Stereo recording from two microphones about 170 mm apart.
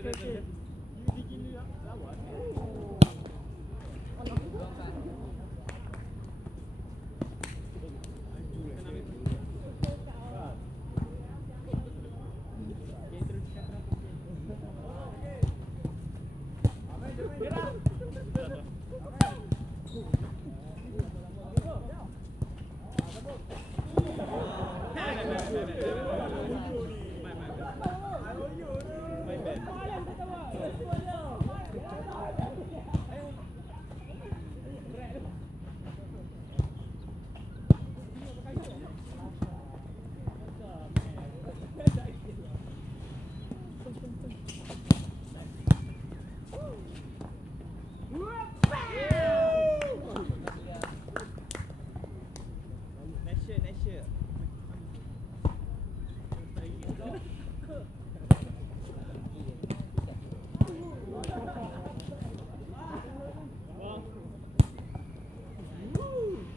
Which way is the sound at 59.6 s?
50° left (ahead or behind).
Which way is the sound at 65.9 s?
15° left (ahead or behind).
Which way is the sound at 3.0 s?
40° right (ahead or behind).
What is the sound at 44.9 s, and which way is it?
Basketball bounce, 15° left (ahead or behind).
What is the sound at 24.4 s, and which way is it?
Chatter, 5° right (ahead or behind).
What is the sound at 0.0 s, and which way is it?
Speech, 10° left (ahead or behind).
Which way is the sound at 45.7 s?
25° right (ahead or behind).